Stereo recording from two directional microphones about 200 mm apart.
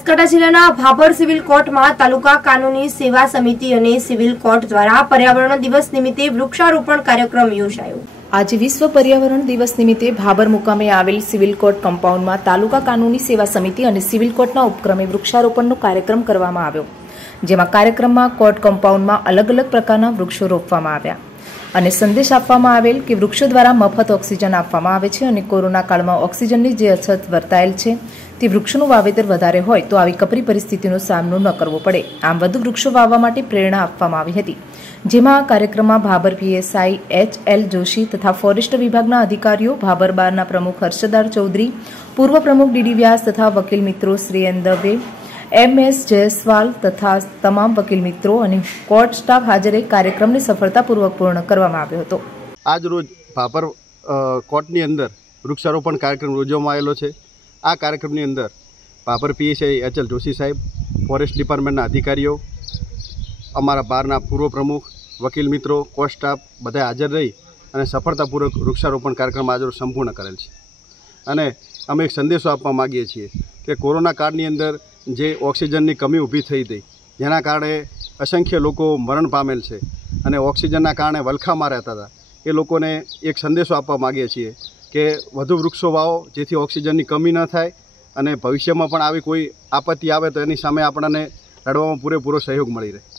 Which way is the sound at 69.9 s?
15° right (ahead or behind).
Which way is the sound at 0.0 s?
Centre (ahead or behind).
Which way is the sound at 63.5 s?
15° right (ahead or behind).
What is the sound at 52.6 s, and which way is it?
Speech, 15° right (ahead or behind).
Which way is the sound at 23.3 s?
5° left (ahead or behind).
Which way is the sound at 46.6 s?
10° left (ahead or behind).